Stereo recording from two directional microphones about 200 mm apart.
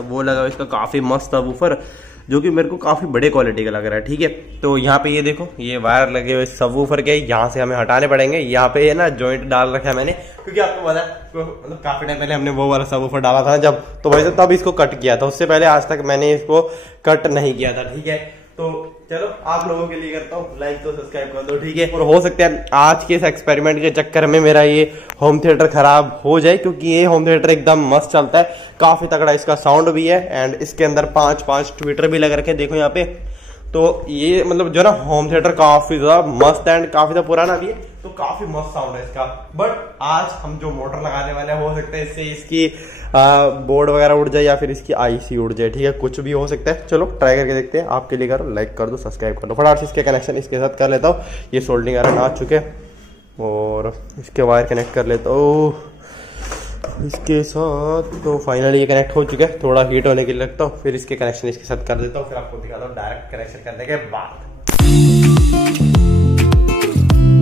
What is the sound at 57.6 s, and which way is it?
Speech, centre (ahead or behind).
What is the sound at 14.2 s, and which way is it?
A man's voice, 15° right (ahead or behind).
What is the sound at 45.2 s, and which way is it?
Speech, 20° right (ahead or behind).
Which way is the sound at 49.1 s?
20° right (ahead or behind).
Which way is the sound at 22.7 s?
5° right (ahead or behind).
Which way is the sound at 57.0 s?
40° right (ahead or behind).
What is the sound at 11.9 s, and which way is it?
A man's voice, 10° right (ahead or behind).